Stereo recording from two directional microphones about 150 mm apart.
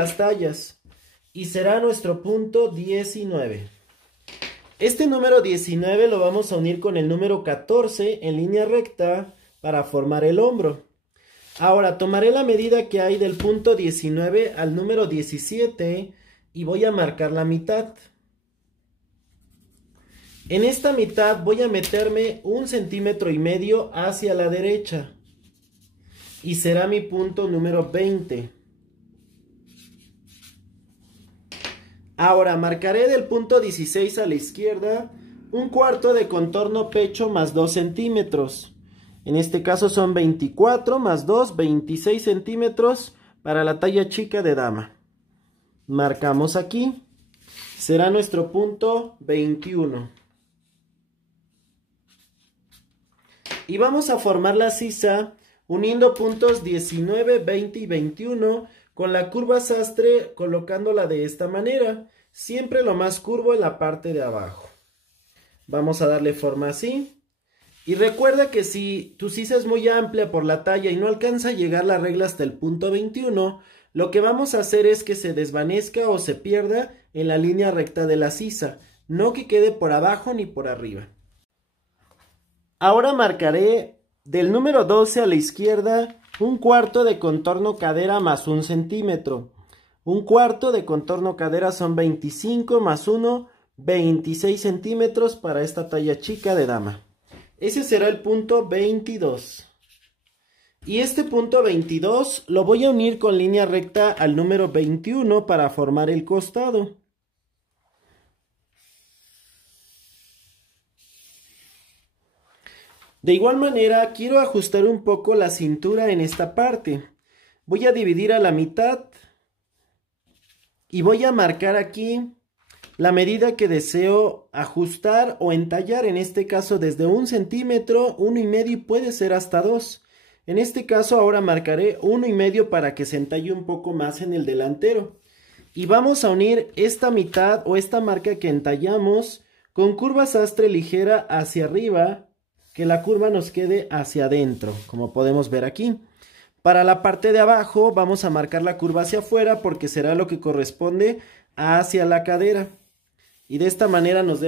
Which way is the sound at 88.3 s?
35° right (ahead or behind).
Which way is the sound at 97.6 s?
70° right (ahead or behind).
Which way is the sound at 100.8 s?
90° right.